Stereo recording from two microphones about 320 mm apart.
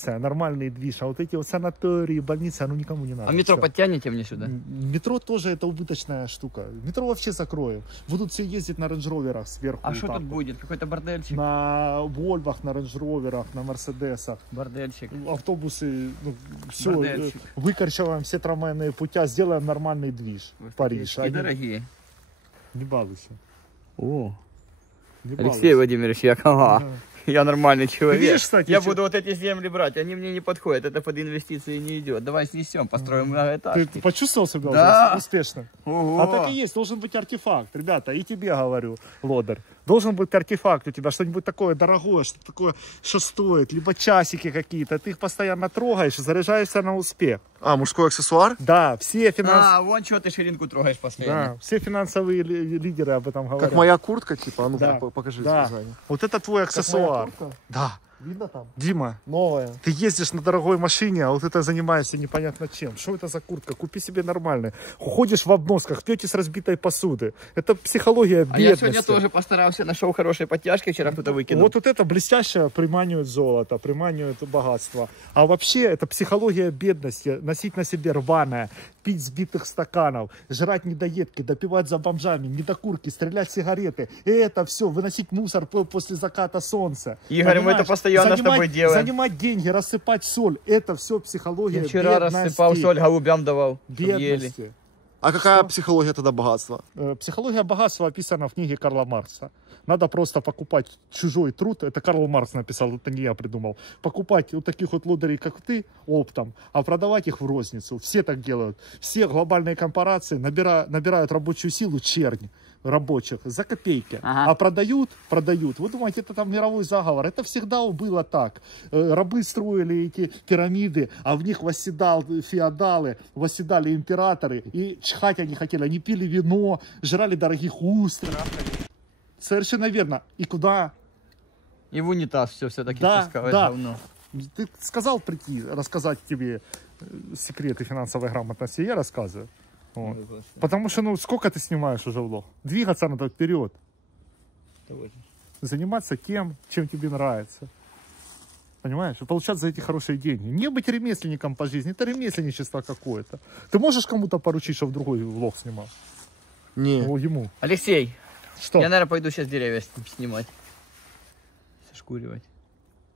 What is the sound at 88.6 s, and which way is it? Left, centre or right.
Speech, centre.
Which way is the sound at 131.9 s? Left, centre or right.
Centre.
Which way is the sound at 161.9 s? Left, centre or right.
Centre.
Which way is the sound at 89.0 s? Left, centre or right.
Centre.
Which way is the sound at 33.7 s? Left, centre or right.
Centre.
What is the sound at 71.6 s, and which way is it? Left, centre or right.
Speech, right.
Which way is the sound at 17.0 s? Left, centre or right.
Centre.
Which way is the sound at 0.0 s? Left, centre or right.
Centre.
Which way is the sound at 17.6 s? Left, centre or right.
Centre.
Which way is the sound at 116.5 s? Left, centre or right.
Centre.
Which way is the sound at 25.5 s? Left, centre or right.
Centre.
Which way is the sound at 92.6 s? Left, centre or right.
Centre.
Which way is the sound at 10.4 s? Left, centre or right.
Centre.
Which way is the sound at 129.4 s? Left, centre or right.
Centre.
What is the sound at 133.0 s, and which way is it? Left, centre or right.
Speech, centre.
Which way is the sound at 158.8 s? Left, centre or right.
Centre.